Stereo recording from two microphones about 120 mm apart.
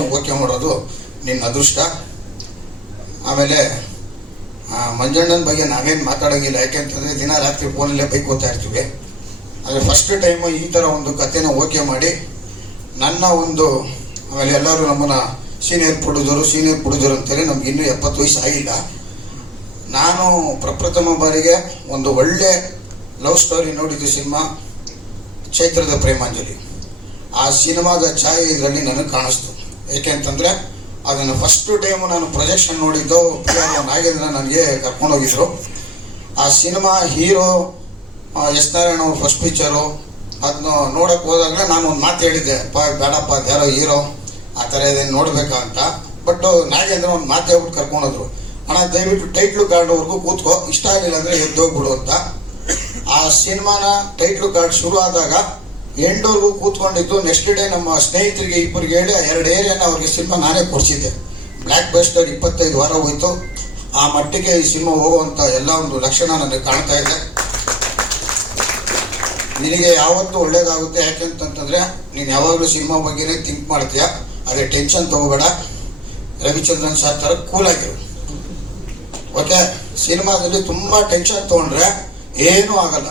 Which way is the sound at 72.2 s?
45° right (ahead or behind).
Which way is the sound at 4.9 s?
45° right (ahead or behind).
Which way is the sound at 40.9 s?
45° right (ahead or behind).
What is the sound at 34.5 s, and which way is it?
A man's voice, 45° right (ahead or behind).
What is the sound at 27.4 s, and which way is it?
A man's voice, 45° right (ahead or behind).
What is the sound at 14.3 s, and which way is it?
A man's voice, 45° right (ahead or behind).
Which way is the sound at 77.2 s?
45° right (ahead or behind).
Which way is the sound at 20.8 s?
45° right (ahead or behind).